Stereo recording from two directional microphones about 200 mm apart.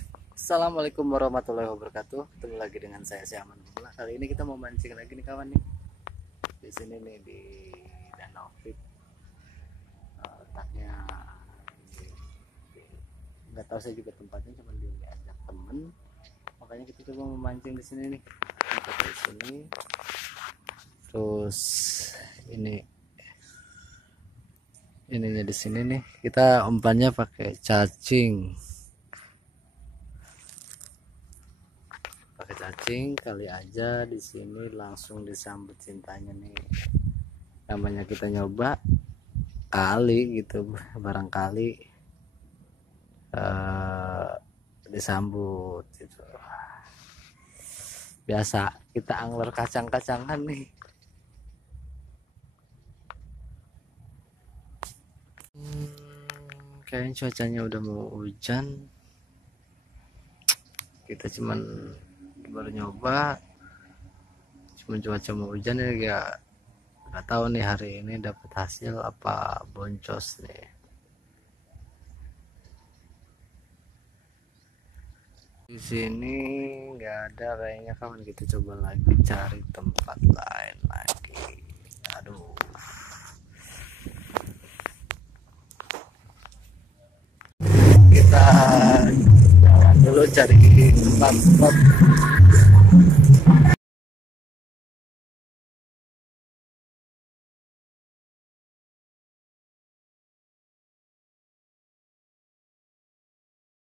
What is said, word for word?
Assalamualaikum warahmatullahi wabarakatuh. Ketemu lagi dengan saya Syahman. Kali ini kita mau mancing lagi nih kawan nih. Di sini nih di Danau Vip. Letaknya nggak tahu saya juga tempatnya, cuma diajak temen. Makanya kita coba memancing di sini nih. Kita di sini. Terus ini ininya di sini nih. Kita umpannya pakai cacing. Pakai cacing kali aja di sini langsung disambut cintanya nih. Namanya kita nyoba kali gitu, barangkali uh, disambut gitu. Biasa kita angler kacang-kacangan nih. Hmm, kayaknya cuacanya udah mau hujan. Kita cuman baru nyoba, cuman cuaca mau hujan ya, nggak tahu nih hari ini dapat hasil apa boncos nih. Di sini nggak ada kayaknya kawan, kita coba lagi cari tempat lain lagi. Aduh. Kita jalan dulu cari tempat spot.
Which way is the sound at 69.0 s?
5° left (ahead or behind).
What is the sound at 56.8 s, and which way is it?
Speech, 15° right (ahead or behind).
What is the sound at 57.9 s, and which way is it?
Speech, centre (ahead or behind).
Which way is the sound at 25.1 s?
25° right (ahead or behind).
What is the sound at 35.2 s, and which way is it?
Speech, 10° left (ahead or behind).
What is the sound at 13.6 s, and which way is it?
Speech, 20° left (ahead or behind).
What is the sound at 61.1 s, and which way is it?
Speech, 10° right (ahead or behind).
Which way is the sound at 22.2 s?
20° right (ahead or behind).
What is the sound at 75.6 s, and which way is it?
Speech, 20° right (ahead or behind).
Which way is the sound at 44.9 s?
15° left (ahead or behind).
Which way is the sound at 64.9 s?
15° right (ahead or behind).